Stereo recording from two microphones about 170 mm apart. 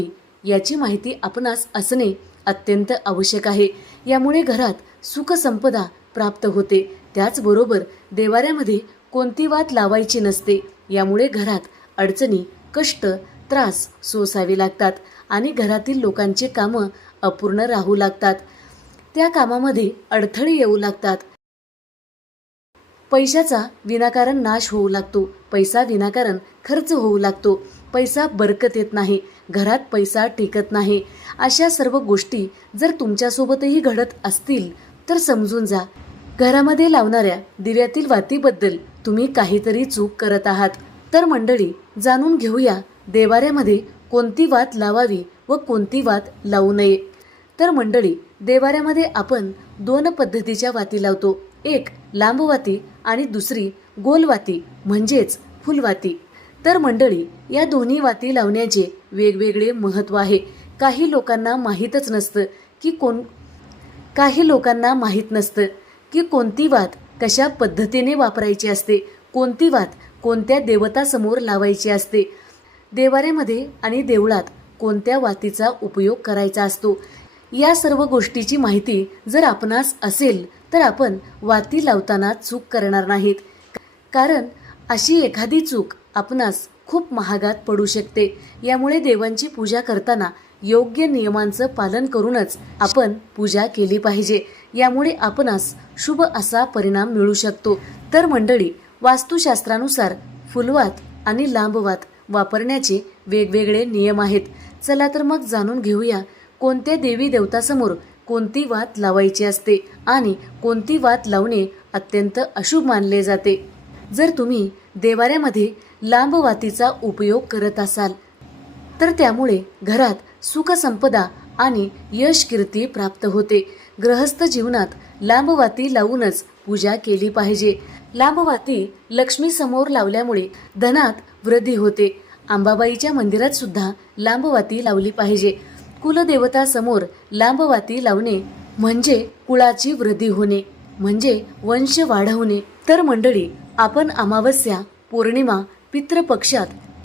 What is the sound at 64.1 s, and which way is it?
A woman's voice, 20° left (ahead or behind).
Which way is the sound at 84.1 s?
25° left (ahead or behind).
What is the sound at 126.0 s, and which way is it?
A woman's voice, 20° left (ahead or behind).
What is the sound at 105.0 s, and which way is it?
A woman's voice, 20° left (ahead or behind).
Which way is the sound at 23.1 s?
20° left (ahead or behind).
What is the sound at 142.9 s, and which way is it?
A woman's voice, 10° left (ahead or behind).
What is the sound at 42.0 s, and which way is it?
A woman's voice, 20° left (ahead or behind).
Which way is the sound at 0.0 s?
25° left (ahead or behind).